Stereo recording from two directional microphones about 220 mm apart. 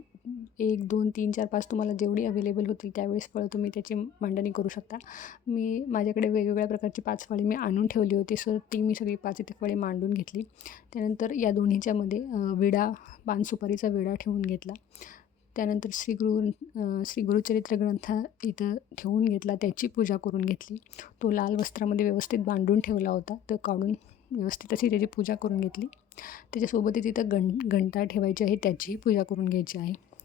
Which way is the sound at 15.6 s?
35° left (ahead or behind).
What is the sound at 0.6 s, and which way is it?
Speech, 35° left (ahead or behind).